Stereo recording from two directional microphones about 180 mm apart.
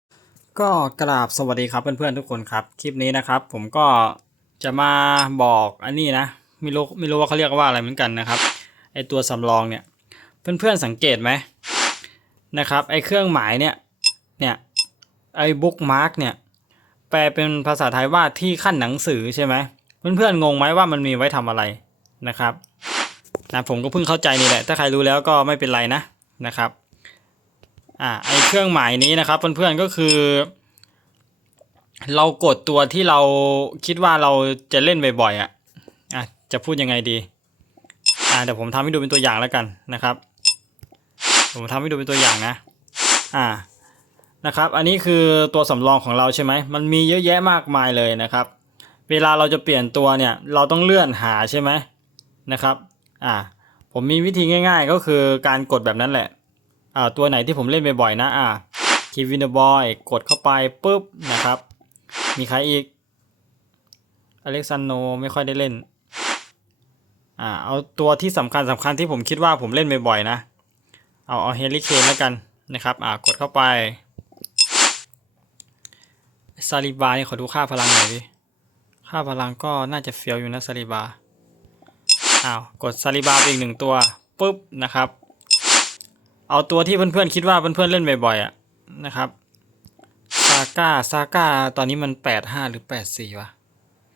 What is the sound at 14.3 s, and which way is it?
Speech, 15° right (ahead or behind).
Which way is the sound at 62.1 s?
Centre (ahead or behind).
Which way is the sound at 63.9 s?
25° right (ahead or behind).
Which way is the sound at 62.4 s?
20° right (ahead or behind).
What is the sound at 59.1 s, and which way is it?
Speech, 15° right (ahead or behind).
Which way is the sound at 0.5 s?
20° left (ahead or behind).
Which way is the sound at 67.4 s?
20° right (ahead or behind).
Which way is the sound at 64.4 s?
20° right (ahead or behind).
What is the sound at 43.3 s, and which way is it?
Speech, 10° right (ahead or behind).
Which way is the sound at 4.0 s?
5° right (ahead or behind).